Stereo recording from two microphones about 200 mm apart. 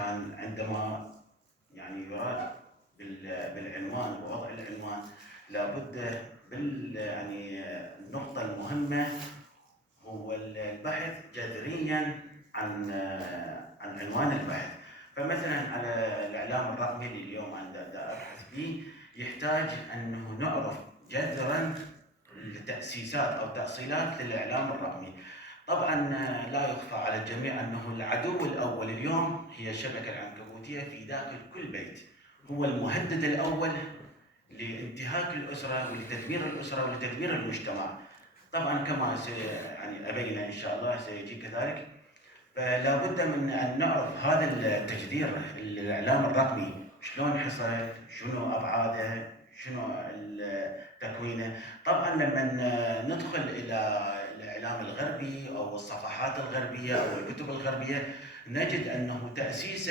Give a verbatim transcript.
عندما يعني يراد بالعنوان ووضع العنوان لابد بال يعني النقطة المهمة هو البحث جذريا عن عن عنوان البحث. فمثلا على الإعلام الرقمي اللي اليوم أنا أبحث فيه يحتاج أنه نعرف جذرا التأسيسات أو تأصيلات للإعلام الرقمي. طبعا لا يخفى على الجميع أنه العدو الأول اليوم هي الشبكة العنكبوتية في داخل كل بيت، هو المهدد الأول لانتهاك الأسرة ولتدمير الأسرة ولتدمير المجتمع. طبعا كما سي يعني أبين إن شاء الله سيجي كذلك. فلا بد من أن نعرف هذا التجذير الإعلام الرقمي شلون حصل، شنو أبعاده، شنو تكوينه. طبعا لما ندخل إلى الإعلام الغربي أو الصفحات الغربية أو الكتب الغربية نجد أنه تأسيس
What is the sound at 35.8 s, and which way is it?
A man's voice, 15° left (ahead or behind).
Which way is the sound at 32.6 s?
60° left (ahead or behind).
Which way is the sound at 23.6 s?
60° left (ahead or behind).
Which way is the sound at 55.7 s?
60° left (ahead or behind).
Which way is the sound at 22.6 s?
60° left (ahead or behind).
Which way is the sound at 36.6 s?
60° left (ahead or behind).